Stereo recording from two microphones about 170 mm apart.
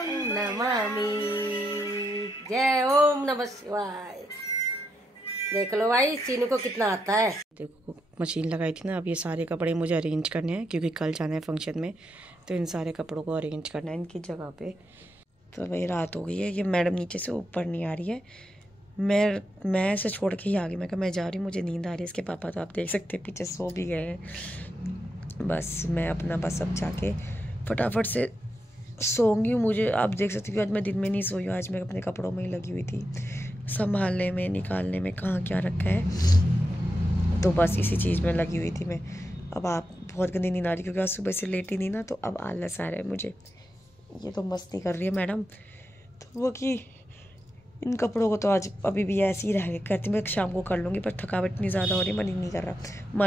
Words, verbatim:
नमामि। जय ओम नमः शिवाय। देख लो भाई चीनू को कितना आता है। देखो मशीन लगाई थी ना, अब ये सारे कपड़े मुझे अरेंज करने हैं क्योंकि कल जाना है फंक्शन में, तो इन सारे कपड़ों को अरेंज करना है इनकी जगह पे। तो भाई रात हो गई है, ये मैडम नीचे से ऊपर नहीं आ रही है, मैं मैं ऐसे छोड़ के ही आ गई। मैं कहा मैं जा रही हूँ, मुझे नींद आ रही है। इसके पापा तो आप देख सकते हैं पीछे सो भी गए हैं। बस मैं अपना बस अब जाके फटाफट से सोऊंगी। मुझे आप देख सकते हो आज मैं दिन में नहीं सोई हूँ, आज मैं अपने कपड़ों में ही लगी हुई थी, संभालने में, निकालने में कहाँ क्या रखा है, तो बस इसी चीज़ में लगी हुई थी मैं। अब आप बहुत गंदी नींद आ रही क्योंकि आज सुबह से लेटी नहीं ना, तो अब आलस आ रहा है मुझे। ये तो मस्ती कर रही है मैडम, तो वो कि इन कपड़ों को तो आज अभी भी ऐसे ही रह करती, मैं शाम को कर लूँगी, पर थकावट इतनी ज़्यादा हो रही है, मन ही नहीं कर रहा।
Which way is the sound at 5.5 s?
15° right (ahead or behind).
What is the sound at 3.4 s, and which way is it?
Speech, 20° right (ahead or behind).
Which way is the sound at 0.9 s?
20° left (ahead or behind).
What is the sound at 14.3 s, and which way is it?
Speech, 10° right (ahead or behind).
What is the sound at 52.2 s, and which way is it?
Speech, 15° left (ahead or behind).